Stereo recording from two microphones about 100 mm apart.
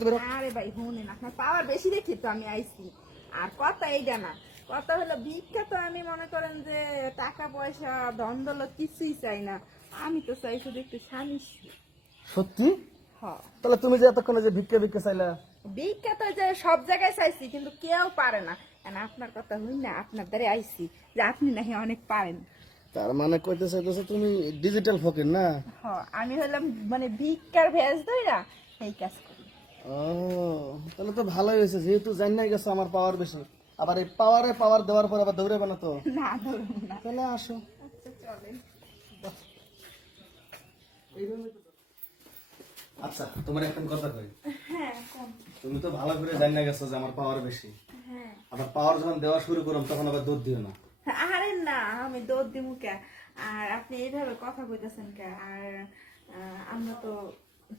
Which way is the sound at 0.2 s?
20° left (ahead or behind).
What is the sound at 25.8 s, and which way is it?
A woman's voice, 10° left (ahead or behind).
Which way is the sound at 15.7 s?
5° left (ahead or behind).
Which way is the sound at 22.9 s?
40° left (ahead or behind).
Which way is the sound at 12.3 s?
40° left (ahead or behind).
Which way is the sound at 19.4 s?
30° left (ahead or behind).